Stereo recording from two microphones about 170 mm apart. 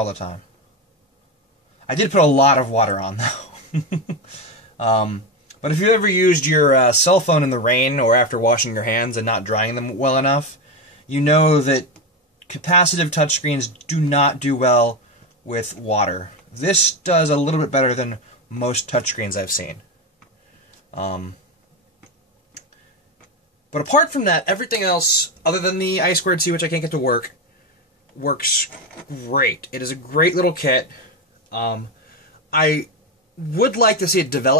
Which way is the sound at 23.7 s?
40° left (ahead or behind).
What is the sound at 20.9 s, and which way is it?
Speech, 45° left (ahead or behind).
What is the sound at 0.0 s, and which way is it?
Speech, 40° left (ahead or behind).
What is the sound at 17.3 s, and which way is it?
Speech, 40° left (ahead or behind).